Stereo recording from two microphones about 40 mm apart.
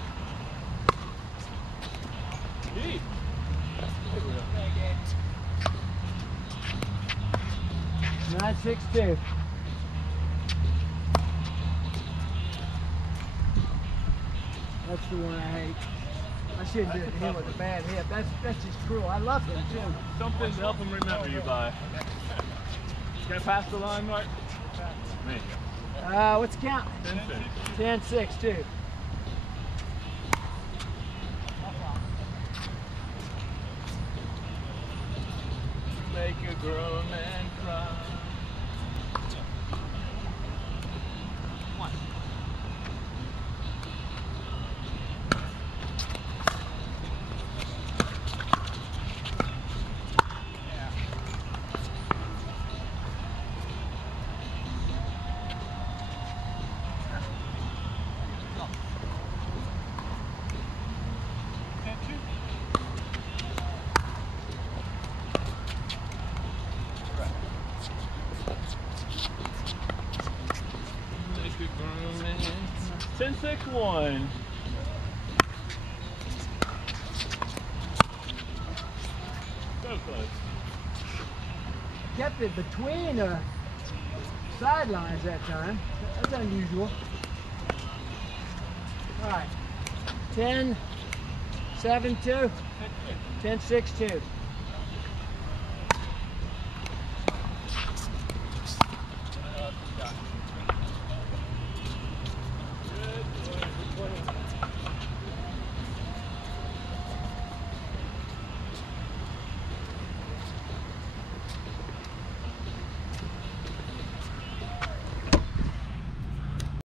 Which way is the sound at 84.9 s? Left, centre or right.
Left.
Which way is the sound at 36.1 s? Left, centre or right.
Left.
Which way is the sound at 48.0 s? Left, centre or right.
Centre.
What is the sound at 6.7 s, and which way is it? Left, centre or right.
Run, left.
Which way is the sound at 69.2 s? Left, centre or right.
Left.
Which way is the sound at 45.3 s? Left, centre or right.
Centre.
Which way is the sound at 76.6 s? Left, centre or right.
Centre.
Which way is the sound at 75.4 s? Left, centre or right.
Centre.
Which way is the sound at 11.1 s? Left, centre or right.
Left.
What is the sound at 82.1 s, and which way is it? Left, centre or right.
Speech, left.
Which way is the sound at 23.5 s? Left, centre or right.
Left.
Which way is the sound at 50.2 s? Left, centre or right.
Centre.